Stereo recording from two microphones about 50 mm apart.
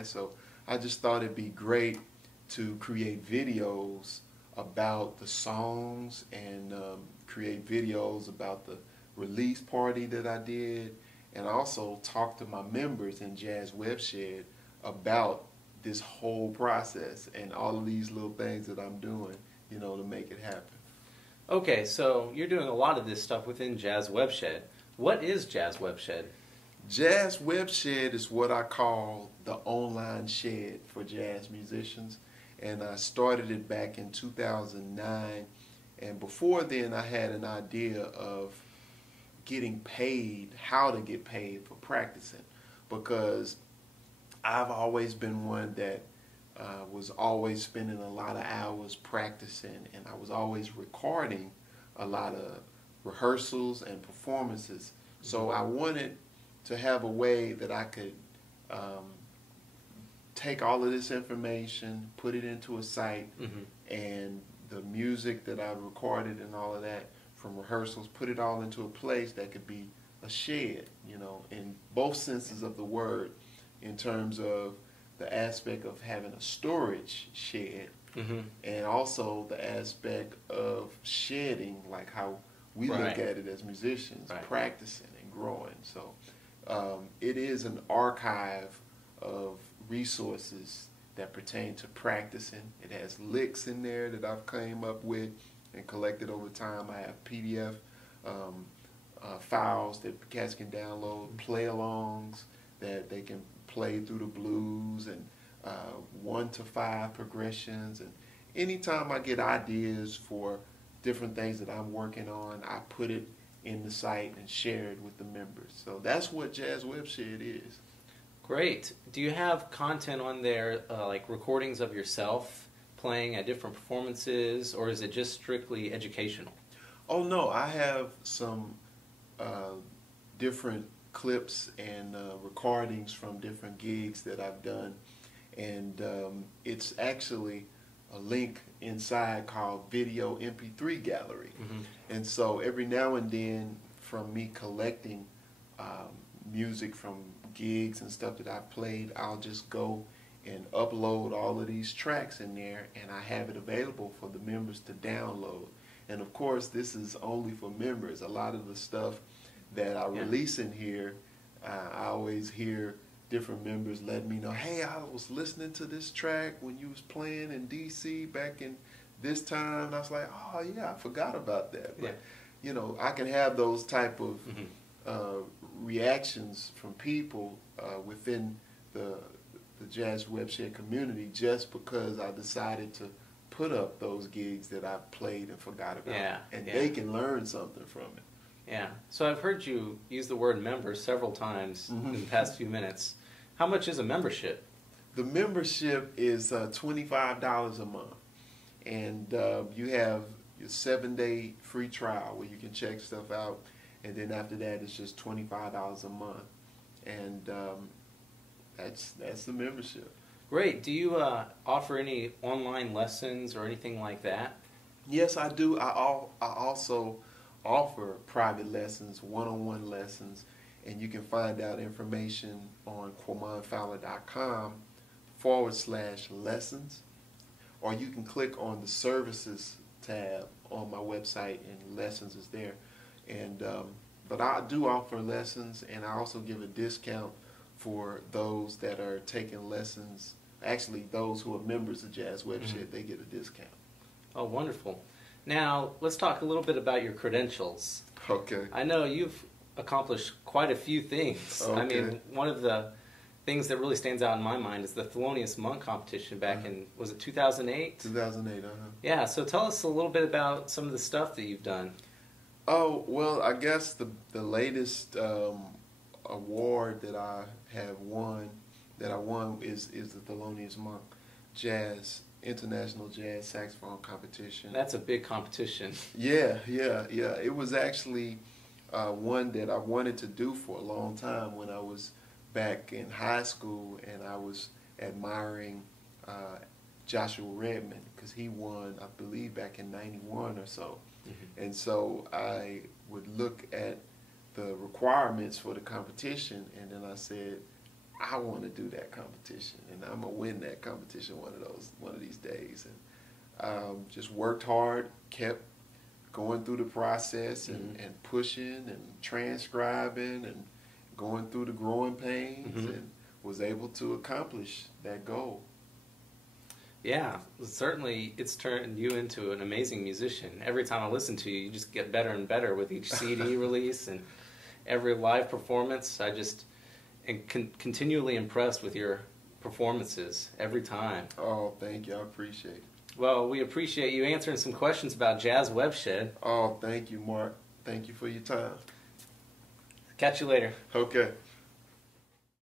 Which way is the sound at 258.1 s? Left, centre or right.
Centre.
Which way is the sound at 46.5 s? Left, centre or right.
Centre.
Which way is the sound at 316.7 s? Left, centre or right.
Centre.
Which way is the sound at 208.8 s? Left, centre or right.
Centre.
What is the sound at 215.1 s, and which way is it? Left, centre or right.
Speech, centre.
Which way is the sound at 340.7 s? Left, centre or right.
Centre.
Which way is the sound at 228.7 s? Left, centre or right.
Centre.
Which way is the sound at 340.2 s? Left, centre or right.
Centre.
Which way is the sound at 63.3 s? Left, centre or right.
Centre.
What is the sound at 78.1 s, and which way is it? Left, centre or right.
Speech, centre.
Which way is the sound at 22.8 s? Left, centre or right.
Centre.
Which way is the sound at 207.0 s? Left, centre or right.
Centre.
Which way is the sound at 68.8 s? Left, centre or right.
Centre.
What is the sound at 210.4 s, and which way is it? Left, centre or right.
Speech, centre.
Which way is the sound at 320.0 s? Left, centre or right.
Centre.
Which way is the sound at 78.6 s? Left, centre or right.
Centre.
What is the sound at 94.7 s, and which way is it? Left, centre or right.
Speech, centre.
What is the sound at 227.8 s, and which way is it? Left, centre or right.
Speech, centre.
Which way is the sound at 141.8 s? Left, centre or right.
Centre.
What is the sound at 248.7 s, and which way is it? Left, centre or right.
Speech, centre.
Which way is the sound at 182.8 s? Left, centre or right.
Centre.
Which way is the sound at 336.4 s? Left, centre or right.
Centre.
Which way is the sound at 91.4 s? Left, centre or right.
Centre.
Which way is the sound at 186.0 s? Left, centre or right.
Centre.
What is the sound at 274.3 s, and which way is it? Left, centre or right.
Speech, centre.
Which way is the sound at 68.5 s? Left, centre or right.
Centre.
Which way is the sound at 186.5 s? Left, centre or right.
Centre.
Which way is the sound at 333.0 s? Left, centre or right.
Centre.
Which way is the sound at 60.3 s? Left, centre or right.
Centre.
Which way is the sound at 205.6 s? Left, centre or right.
Centre.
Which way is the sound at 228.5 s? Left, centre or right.
Centre.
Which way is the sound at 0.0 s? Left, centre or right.
Centre.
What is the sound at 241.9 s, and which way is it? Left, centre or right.
Speech, centre.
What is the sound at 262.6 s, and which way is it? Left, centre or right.
Speech, centre.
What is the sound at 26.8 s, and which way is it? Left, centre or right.
Speech, centre.